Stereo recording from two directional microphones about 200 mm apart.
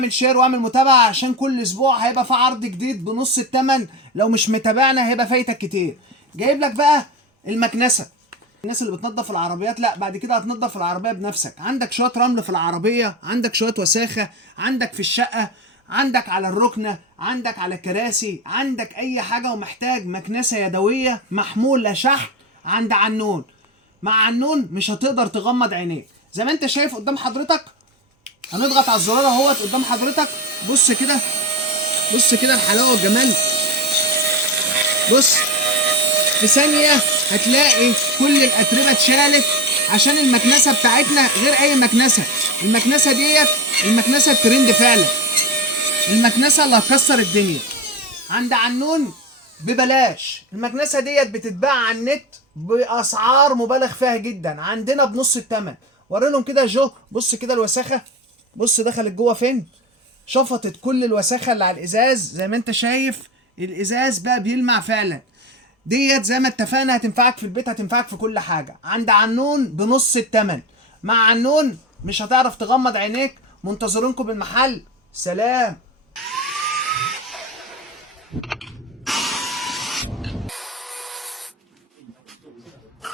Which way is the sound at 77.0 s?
Centre (ahead or behind).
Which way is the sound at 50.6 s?
10° right (ahead or behind).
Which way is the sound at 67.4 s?
20° right (ahead or behind).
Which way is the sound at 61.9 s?
45° right (ahead or behind).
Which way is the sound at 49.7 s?
25° right (ahead or behind).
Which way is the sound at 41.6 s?
55° right (ahead or behind).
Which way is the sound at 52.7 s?
15° right (ahead or behind).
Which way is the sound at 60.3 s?
30° right (ahead or behind).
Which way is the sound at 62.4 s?
65° right (ahead or behind).